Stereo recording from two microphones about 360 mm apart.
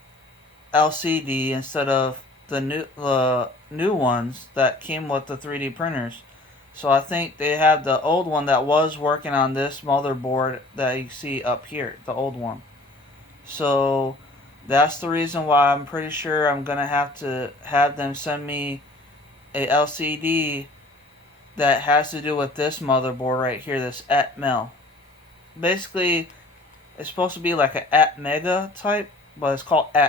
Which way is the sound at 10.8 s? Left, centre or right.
Centre.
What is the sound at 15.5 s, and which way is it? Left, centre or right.
Speech, centre.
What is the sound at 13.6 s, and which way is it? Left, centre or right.
Speech, centre.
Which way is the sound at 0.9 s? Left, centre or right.
Centre.